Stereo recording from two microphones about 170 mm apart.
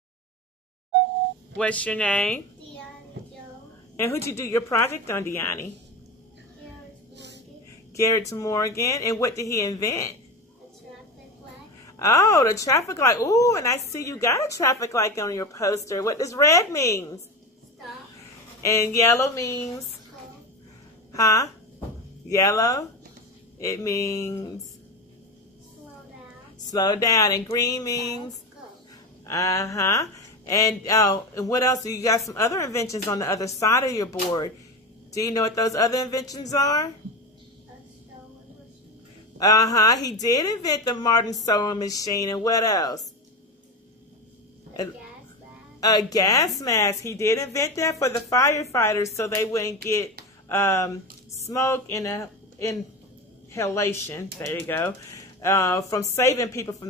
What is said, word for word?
What's your name? Deanna Jones. And who'd you do your project on, Deanna? Garrett Morgan. And what did he invent? The traffic light. Oh, the traffic light. Ooh, and I see you got a traffic light on your poster. What does red mean? Stop. And yellow means? Huh? Yellow? It means? Slow down. Slow down. And green means? Uh-huh. And oh, and what else? You got some other inventions on the other side of your board. Do you know what those other inventions are? Uh-huh. He did invent the Martin sewing machine. And what else? A, a gas mask. A gas mask. He did invent that for the firefighters so they wouldn't get um, smoke and inhalation. There you go. Uh, from saving people from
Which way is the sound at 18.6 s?
15° left (ahead or behind).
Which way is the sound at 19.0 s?
15° left (ahead or behind).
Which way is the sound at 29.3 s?
20° left (ahead or behind).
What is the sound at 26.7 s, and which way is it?
Speech, 20° left (ahead or behind).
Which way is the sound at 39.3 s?
20° left (ahead or behind).